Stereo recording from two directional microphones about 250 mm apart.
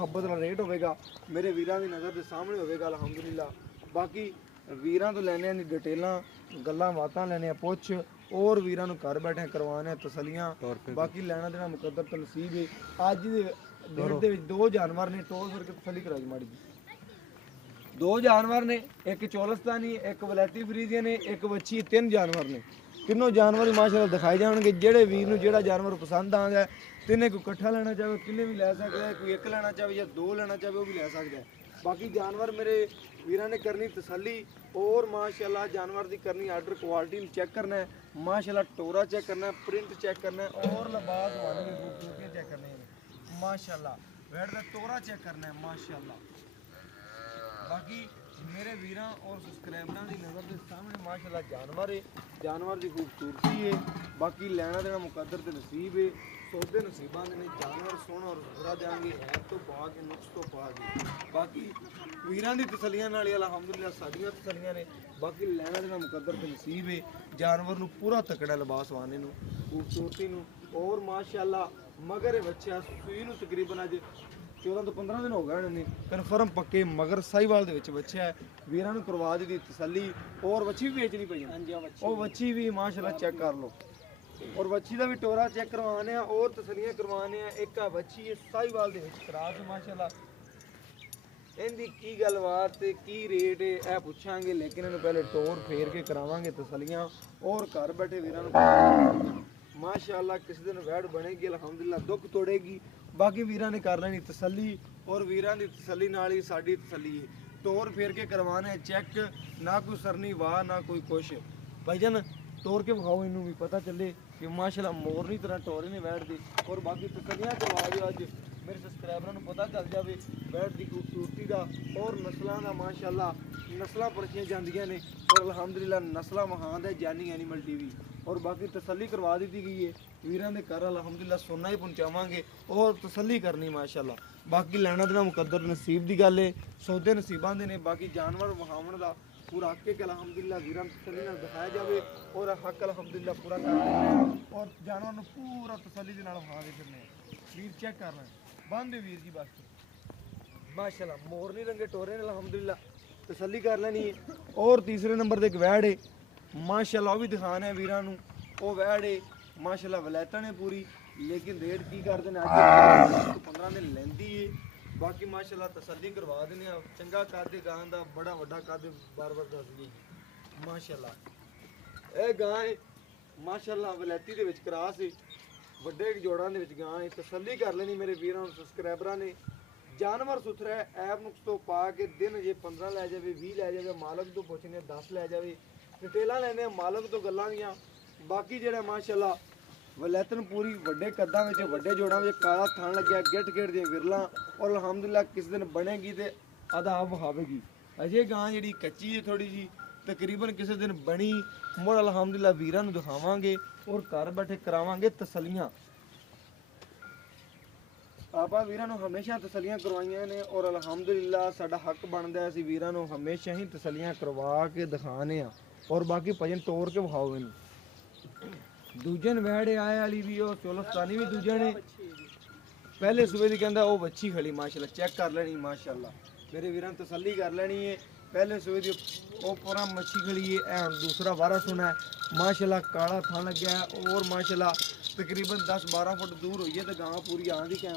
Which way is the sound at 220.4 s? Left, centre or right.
Centre.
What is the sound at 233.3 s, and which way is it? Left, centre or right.
Speech, left.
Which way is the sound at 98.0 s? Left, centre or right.
Centre.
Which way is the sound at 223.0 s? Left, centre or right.
Centre.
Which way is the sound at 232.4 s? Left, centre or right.
Centre.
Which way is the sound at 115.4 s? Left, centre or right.
Centre.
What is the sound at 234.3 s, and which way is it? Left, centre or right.
Wind chime, left.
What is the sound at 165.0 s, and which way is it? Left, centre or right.
Speech, left.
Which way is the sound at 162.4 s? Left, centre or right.
Centre.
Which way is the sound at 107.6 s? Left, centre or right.
Left.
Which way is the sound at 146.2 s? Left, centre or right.
Right.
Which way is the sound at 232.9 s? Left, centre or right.
Centre.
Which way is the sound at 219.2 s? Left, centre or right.
Centre.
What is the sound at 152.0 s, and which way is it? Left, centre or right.
Speech, right.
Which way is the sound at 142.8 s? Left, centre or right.
Centre.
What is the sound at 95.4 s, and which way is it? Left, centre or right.
Speech, centre.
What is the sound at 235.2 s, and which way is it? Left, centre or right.
Speech, left.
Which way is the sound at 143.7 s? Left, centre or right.
Right.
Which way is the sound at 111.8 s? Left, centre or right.
Left.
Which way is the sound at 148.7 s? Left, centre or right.
Right.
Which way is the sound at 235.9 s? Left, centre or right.
Left.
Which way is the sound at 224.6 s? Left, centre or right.
Centre.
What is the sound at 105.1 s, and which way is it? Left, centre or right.
Speech, left.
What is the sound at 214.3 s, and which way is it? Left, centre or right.
A man's voice, right.